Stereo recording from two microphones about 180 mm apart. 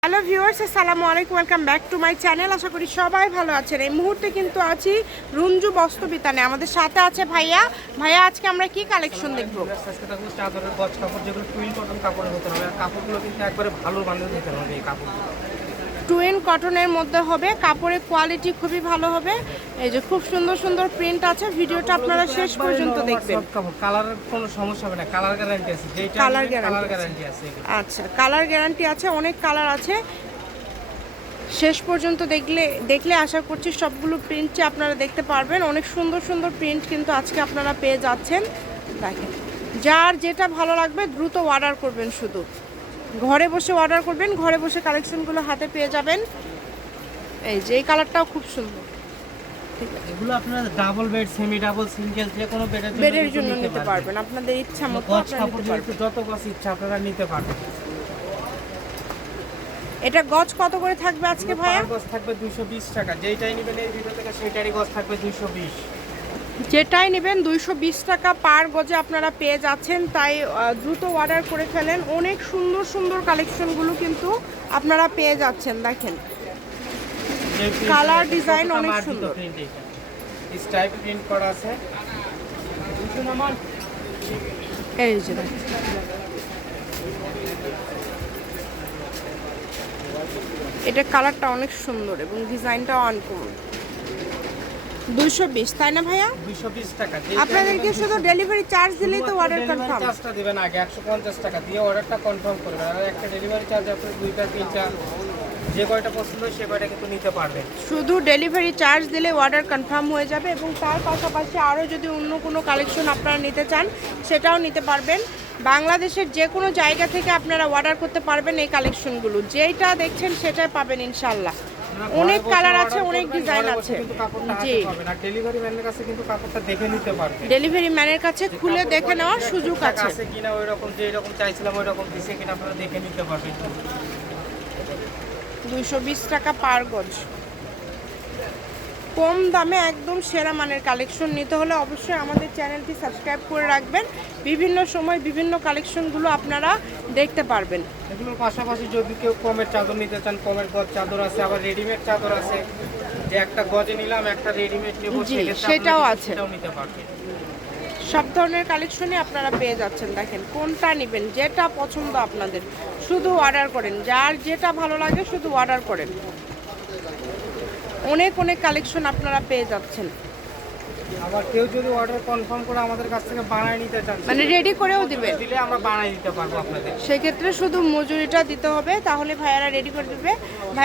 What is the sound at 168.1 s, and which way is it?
Speech, 5° right (ahead or behind).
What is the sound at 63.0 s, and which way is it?
Speech, 5° left (ahead or behind).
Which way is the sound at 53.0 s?
15° right (ahead or behind).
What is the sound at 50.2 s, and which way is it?
Speech, 10° left (ahead or behind).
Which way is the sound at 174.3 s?
5° left (ahead or behind).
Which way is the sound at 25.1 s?
5° left (ahead or behind).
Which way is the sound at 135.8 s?
5° right (ahead or behind).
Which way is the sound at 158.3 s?
5° right (ahead or behind).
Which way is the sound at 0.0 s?
10° right (ahead or behind).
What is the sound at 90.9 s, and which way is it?
Speech, 5° right (ahead or behind).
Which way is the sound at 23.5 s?
10° left (ahead or behind).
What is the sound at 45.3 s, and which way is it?
Speech, 10° left (ahead or behind).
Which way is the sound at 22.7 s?
10° right (ahead or behind).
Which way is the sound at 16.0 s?
10° right (ahead or behind).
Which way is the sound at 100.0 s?
20° left (ahead or behind).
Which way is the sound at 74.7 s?
20° right (ahead or behind).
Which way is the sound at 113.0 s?
10° right (ahead or behind).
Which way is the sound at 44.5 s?
10° left (ahead or behind).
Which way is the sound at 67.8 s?
10° right (ahead or behind).